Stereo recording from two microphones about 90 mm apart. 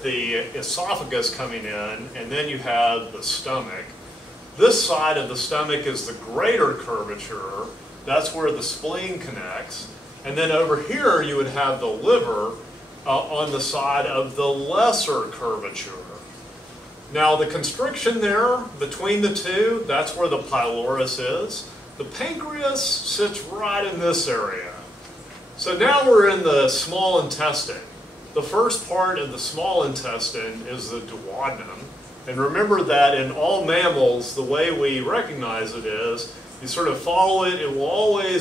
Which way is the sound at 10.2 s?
5° left (ahead or behind).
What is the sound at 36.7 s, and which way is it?
A man's voice, 5° left (ahead or behind).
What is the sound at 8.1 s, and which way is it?
Speech, 5° left (ahead or behind).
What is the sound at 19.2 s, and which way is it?
A man's voice, 5° left (ahead or behind).